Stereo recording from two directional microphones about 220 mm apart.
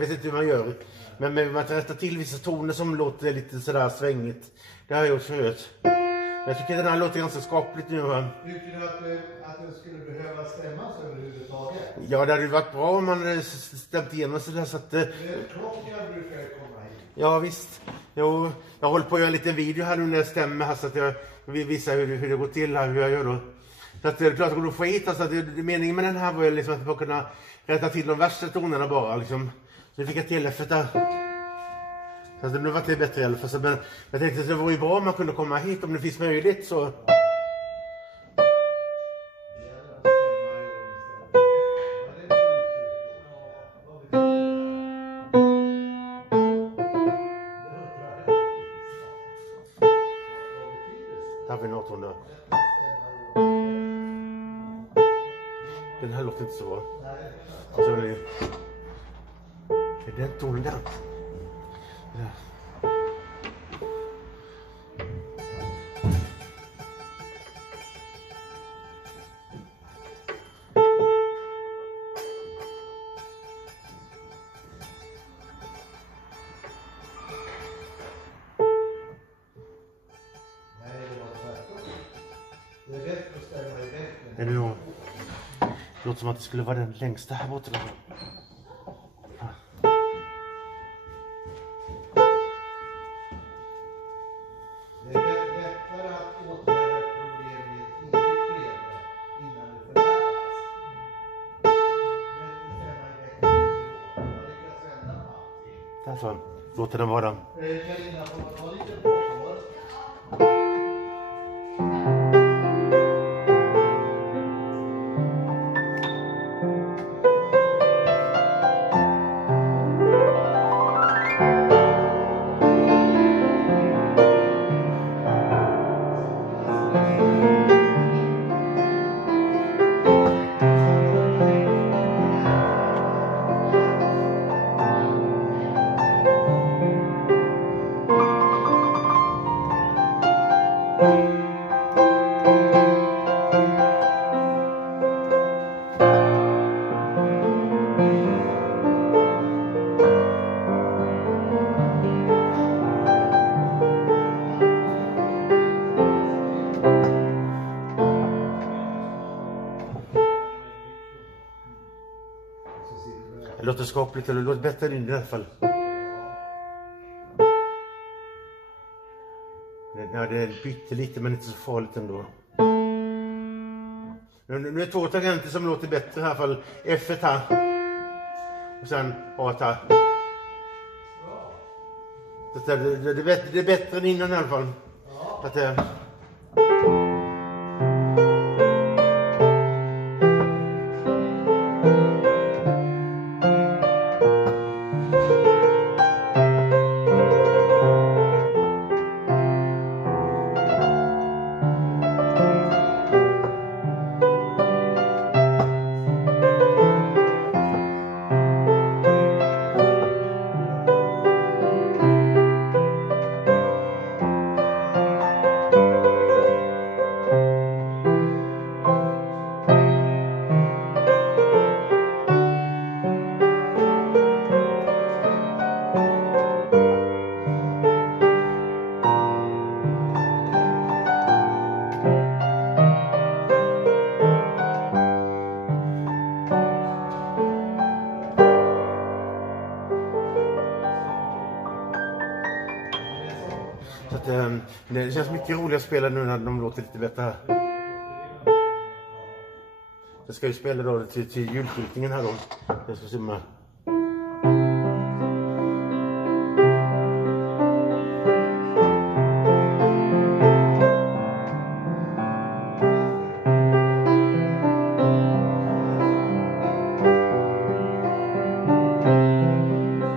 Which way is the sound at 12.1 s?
15° left (ahead or behind).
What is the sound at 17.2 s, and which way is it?
A man's voice, 20° left (ahead or behind).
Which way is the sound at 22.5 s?
10° left (ahead or behind).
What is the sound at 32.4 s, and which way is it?
A man's voice, 20° left (ahead or behind).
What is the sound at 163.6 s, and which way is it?
A man's voice, 15° left (ahead or behind).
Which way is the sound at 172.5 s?
40° right (ahead or behind).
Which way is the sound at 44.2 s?
5° right (ahead or behind).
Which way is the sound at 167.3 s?
10° right (ahead or behind).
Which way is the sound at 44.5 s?
25° right (ahead or behind).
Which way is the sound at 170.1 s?
15° left (ahead or behind).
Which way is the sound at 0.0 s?
20° left (ahead or behind).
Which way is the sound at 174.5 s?
10° left (ahead or behind).